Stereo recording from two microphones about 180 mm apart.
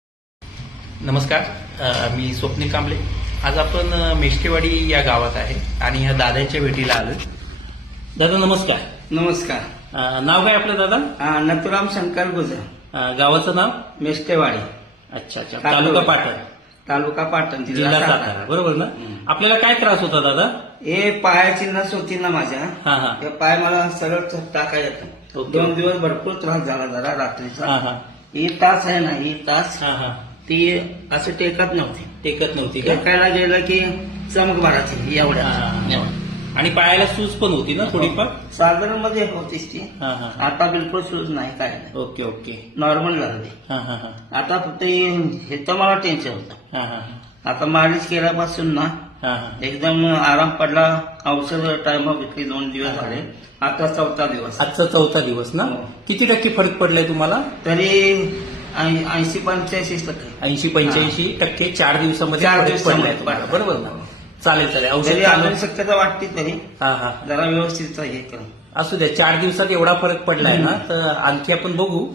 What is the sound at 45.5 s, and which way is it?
A man's voice, 10° right (ahead or behind).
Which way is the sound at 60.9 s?
15° right (ahead or behind).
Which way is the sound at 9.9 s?
30° right (ahead or behind).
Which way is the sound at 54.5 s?
20° right (ahead or behind).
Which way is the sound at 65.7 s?
Centre (ahead or behind).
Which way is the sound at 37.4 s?
35° right (ahead or behind).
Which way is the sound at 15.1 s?
25° right (ahead or behind).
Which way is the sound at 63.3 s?
Centre (ahead or behind).